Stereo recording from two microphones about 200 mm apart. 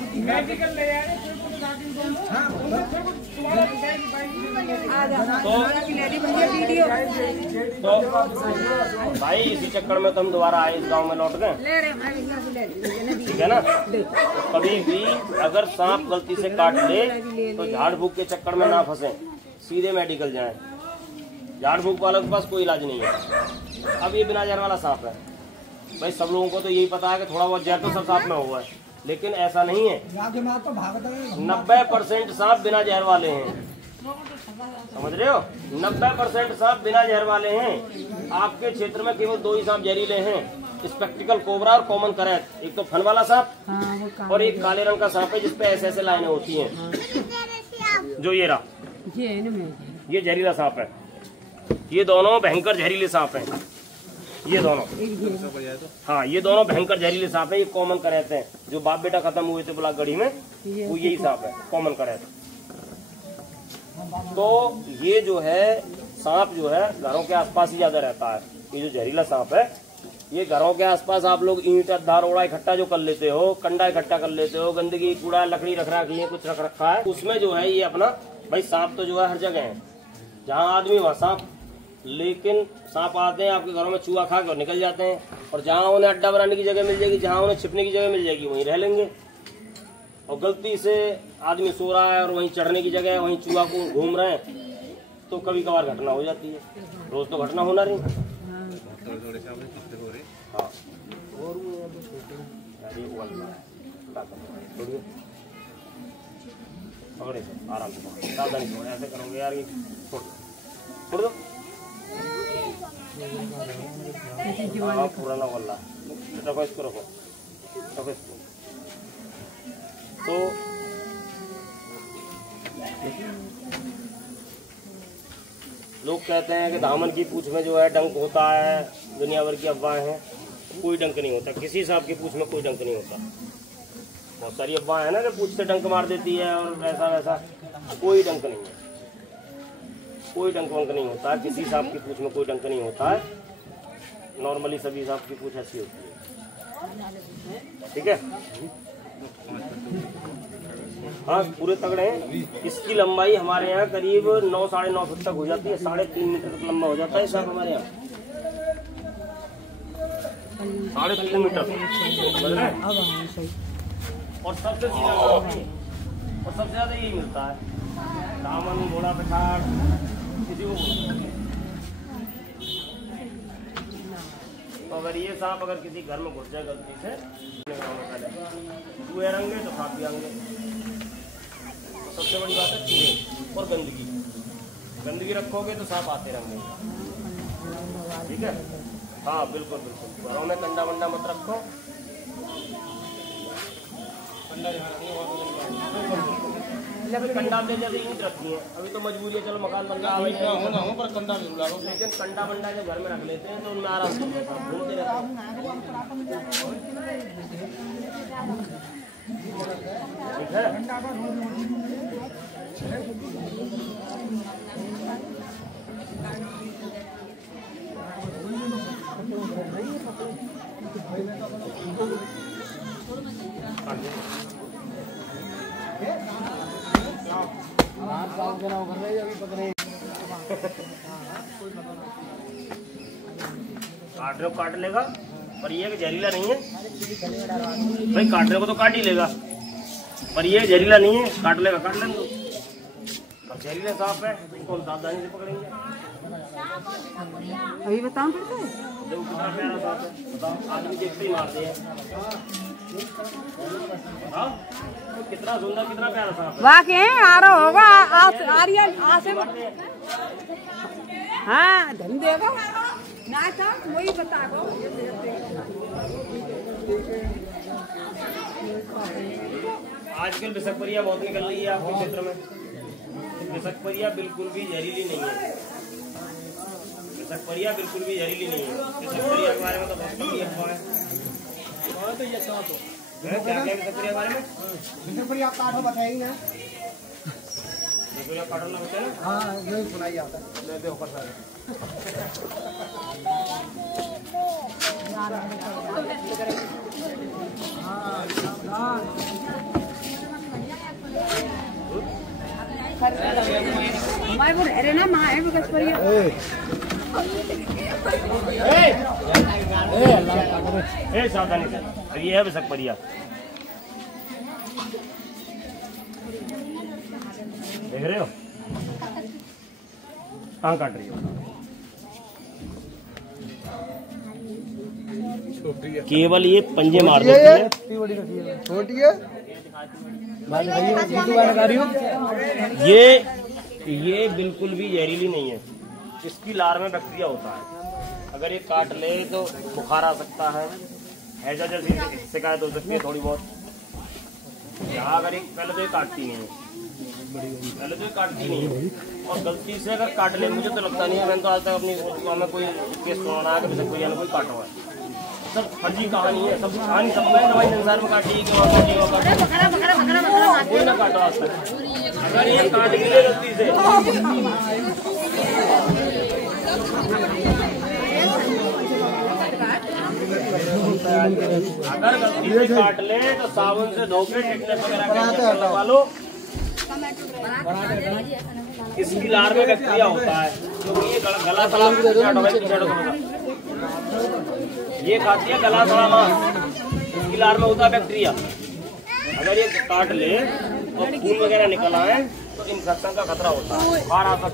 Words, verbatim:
Medical ले आए तो भाई इसी चक्कर में तुम दोबारा आए इस गांव में लौट गए, ठीक है ना। कभी भी अगर सांप गलती से काट ले तो झाड़ फूक के चक्कर में ना फंसे, सीधे मेडिकल जाएं। झाड़ फूक वालों के पास कोई इलाज नहीं है। अब ये बिना जहर वाला सांप है भाई, सब लोगों को तो यही पता है कि थोड़ा बहुत जहर तो सब सांप में हुआ है, लेकिन ऐसा नहीं है। नब्बे परसेंट सांप बिना जहर वाले हैं, समझ रहे हो। नब्बे परसेंट सांप बिना जहर वाले हैं। आपके क्षेत्र में केवल दो ही सांप जहरीले हैं, स्पेक्टिकल कोबरा और कॉमन करैत। एक तो फन वाला सांप और एक काले रंग का सांप है जिसपे ऐसे ऐसे लाइनें होती हैं, जो ये रहा, ये जहरीला सांप है। ये दोनों भयंकर जहरीले सांप हैं, ये दोनों, हाँ ये दोनों भयंकर जहरीले सांप है। ये कॉमन करैत हैं, जो बाप बेटा खत्म हुए थे बुलागढ़ी में, वो यही सांप है, कॉमन करैत। तो ये जो है सांप जो है घरों के आसपास ही ज्यादा रहता है। ये जो जहरीला सांप है ये घरों के आसपास, आप लोग ईंट धार ओड़ा इकट्ठा जो कर लेते हो, कंडा इकट्ठा कर लेते हो, गंदगी कूड़ा लकड़ी रख रखी है, कुछ रख रखा है, उसमें जो है ये अपना भाई सांप तो जो है हर जगह है, जहाँ आदमी वहाँ सांप। लेकिन सांप आते हैं आपके घरों में चूहा खा कर निकल जाते हैं, और जहाँ उन्हें अड्डा बनाने की जगह मिल जाएगी, जहाँ उन्हें छिपने की जगह मिल जाएगी, वहीं रह लेंगे। और गलती से आदमी सो रहा है और वहीं चढ़ने की जगह वहीं चूहा को घूम रहे हैं, तो कभी कभार घटना हो जाती है। रोज तो घटना होना नहीं। हाँ आराम से सावधानी से ऐसे करोगे यार, ये छोड़ दो पुराना वाला इसको रखो। तो लोग कहते हैं कि दामन की पूंछ में जो है डंक होता है, दुनिया भर की अफवाहें हैं। कोई डंक नहीं होता, किसी सांप की पूंछ में कोई डंक नहीं होता। बहुत सारी अफवाहें है ना कि पूंछ से डंक मार देती है और वैसा वैसा, कोई डंक नहीं है, कोई डंक वंक नहीं होता। किसी सांप की पूंछ में कोई डंक नहीं होता है। नॉर्मली सभी सांप की पूंछ ऐसी होती है, ठीक है। हाँ पूरे तगड़े हैं। इसकी लंबाई हमारे यहाँ करीब नौ साढ़े नौ फुट तक हो जाती है, साढ़े तीन मीटर तक लंबा हो जाता है सांप हमारे यहाँ, साढ़े तीन मीटर। और सबसे और सबसे ज्यादा यही मिलता है, दामन, घोड़ा पछाड़, किसी को। तो अगर ये सांप अगर किसी घर में घुस जाए गलती से, चूहे रंगे तो सांप भी आएंगे। तो सबसे बड़ी बात है चूहे और गंदगी। गंदगी रखोगे तो सांप आते रहेंगे, ठीक है। हाँ बिल्कुल बिल्कुल। घरों में कंडा वंडा मत रखो, कंडा पे जैसे ईंट रखी है, अभी तो मजबूरी है, चलो मकान बन रहा है पर कंडा जरूर लागो। लेकिन कंडा वंडा जब घर में रख लेते हैं तो उनमें आराम से घूमते रहते हैं। काट काट लेगा पर ये जहरीला नहीं है भाई। काटने को तो काट ही लेगा पर ये जहरीला नहीं है। काट लेगा काट लेंगे तो जहरीला साफ है। इसको सावधानी से पकड़ेंगे। अभी बताओ देखो कितना प्यारा साफ है। बताओ आदमी देखते ही मारते हैं। हाँ कितना सुंदर कितना प्यारा साफ है। वाह के आ रहा होगा आर्यन आसे हाँ धन देगा ना साहब वही बता दो। आजकल बिसकपरिया बहुत निकल रही है आपके क्षेत्र में। बिसकपरिया बिल्कुल भी जहरीली नहीं है। बिसकपरिया बिल्कुल भी जहरीली नहीं है। बिसकपरिया के बारे में तो बहुत कम अफवाह है। तो ये क्या क्या बिसकपरिया के बारे में बिसकपरिया काटो बताएगी ना। बिसकपरिया काटो ना बताए ना। हाँ नहीं सुनाई आता है। देखो ऊपर सारे हमारे वो रह रहे ना माँ है बस पर ये ए सावधानी से। ये है बिसकपरिया। देख रहे हो कहाँ काट रही हो। केवल ये पंजे मार देती है। छोटी है ये ये बिल्कुल भी जहरीली नहीं है। इसकी लार में बैक्टीरिया होता है। अगर ये काट ले तो बुखार आ सकता है। हैजा जैसी शिकायत हो सकती है थोड़ी बहुत। यहाँ अगर एक पहले तो ये काटती नहीं है। पहले तो ये काटती नहीं है और गलती से अगर काट ले मुझे तो लगता नहीं है। मैंने तो आज तक अपनी में कोई केस सुना है कि बिसकपरिया ने कोई काटा हुआ है। सब फर्जी कहानी है। सब कहानी सब दवाई संसार में काटी कि वहाँ काटी वहाँ काटी कोई ना काटो आज तक। अगर ये काट के लिए गलती से अगर गलती से काट ले तो साबुन से धो के टिकने वगैरह लगा लो। इसकी लार में बैक्टीरिया होता है क्योंकि ये गला तला ये खाती है गला थोड़ा मांस। इसकी लार में होता है बैक्टीरिया। अगर ये काट ले तो खून वगैरह निकल आए तो इन्फेक्शन का खतरा होता है। बाहर आ सकता है।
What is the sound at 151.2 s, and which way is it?
Speech, 10° right (ahead or behind).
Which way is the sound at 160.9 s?
5° right (ahead or behind).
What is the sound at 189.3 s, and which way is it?
A man's voice, 15° right (ahead or behind).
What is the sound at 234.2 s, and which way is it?
A man's voice, 5° right (ahead or behind).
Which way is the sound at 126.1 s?
20° right (ahead or behind).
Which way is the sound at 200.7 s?
25° left (ahead or behind).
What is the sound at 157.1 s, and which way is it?
A man's voice, 20° right (ahead or behind).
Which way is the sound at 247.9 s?
5° right (ahead or behind).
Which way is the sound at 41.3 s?
20° right (ahead or behind).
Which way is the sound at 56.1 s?
10° right (ahead or behind).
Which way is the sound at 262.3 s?
30° right (ahead or behind).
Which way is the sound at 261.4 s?
10° right (ahead or behind).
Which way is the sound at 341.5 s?
10° right (ahead or behind).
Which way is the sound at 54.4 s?
15° right (ahead or behind).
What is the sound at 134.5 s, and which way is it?
A man's voice, 20° right (ahead or behind).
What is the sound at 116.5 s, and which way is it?
A man's voice, 10° right (ahead or behind).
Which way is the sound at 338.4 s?
25° right (ahead or behind).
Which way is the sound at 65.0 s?
15° right (ahead or behind).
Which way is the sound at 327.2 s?
Centre (ahead or behind).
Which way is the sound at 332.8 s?
35° right (ahead or behind).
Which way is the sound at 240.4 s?
Centre (ahead or behind).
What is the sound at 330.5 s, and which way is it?
A man's voice, 15° left (ahead or behind).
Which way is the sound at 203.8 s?
20° right (ahead or behind).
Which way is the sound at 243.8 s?
5° right (ahead or behind).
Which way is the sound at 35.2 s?
20° right (ahead or behind).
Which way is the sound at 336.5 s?
10° right (ahead or behind).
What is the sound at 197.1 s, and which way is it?
A man's voice, 15° right (ahead or behind).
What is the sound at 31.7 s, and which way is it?
A man's voice, 20° right (ahead or behind).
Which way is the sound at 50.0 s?
10° right (ahead or behind).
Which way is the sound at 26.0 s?
15° right (ahead or behind).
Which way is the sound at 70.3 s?
15° right (ahead or behind).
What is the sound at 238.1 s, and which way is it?
A man's voice, centre (ahead or behind).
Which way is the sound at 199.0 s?
20° right (ahead or behind).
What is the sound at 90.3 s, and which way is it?
A man's voice, 20° right (ahead or behind).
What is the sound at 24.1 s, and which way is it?
A man's voice, 20° right (ahead or behind).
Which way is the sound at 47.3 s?
50° right (ahead or behind).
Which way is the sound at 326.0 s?
40° right (ahead or behind).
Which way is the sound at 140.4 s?
10° right (ahead or behind).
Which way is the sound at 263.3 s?
45° right (ahead or behind).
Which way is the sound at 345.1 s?
20° right (ahead or behind).